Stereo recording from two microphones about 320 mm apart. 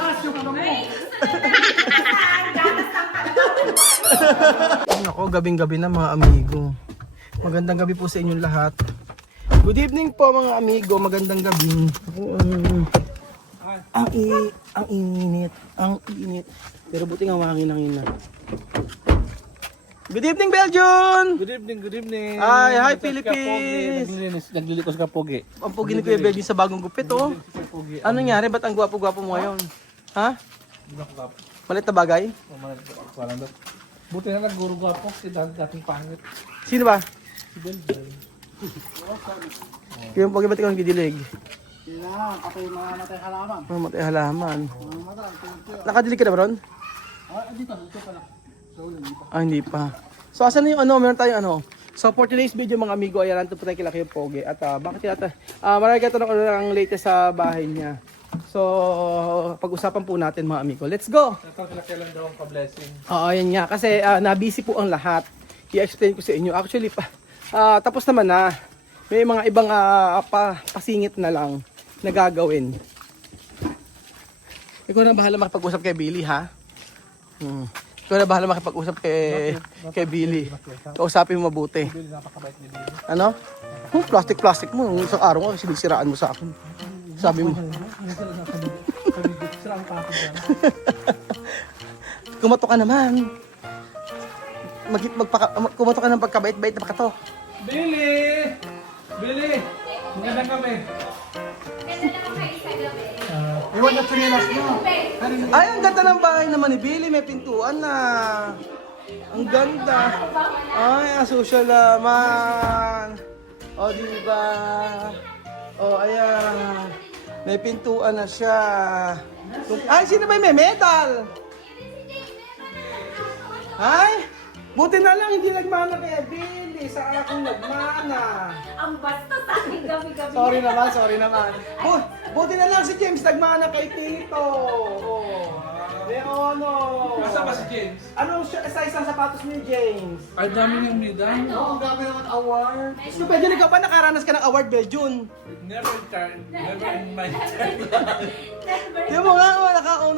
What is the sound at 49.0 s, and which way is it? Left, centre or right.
Speech, centre.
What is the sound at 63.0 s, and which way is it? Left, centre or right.
Speech, centre.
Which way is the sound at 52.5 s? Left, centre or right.
Centre.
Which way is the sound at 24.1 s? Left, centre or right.
Centre.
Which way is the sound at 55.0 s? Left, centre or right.
Centre.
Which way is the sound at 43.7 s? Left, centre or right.
Centre.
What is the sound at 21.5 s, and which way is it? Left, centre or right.
Speech, centre.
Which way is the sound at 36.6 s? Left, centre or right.
Centre.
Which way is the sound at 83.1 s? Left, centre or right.
Centre.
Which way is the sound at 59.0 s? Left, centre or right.
Centre.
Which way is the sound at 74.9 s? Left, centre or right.
Left.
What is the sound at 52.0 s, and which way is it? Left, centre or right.
Speech, right.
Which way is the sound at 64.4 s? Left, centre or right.
Centre.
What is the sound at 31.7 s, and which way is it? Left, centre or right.
Speech, centre.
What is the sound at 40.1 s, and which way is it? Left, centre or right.
Speech, centre.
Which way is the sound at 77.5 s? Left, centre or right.
Centre.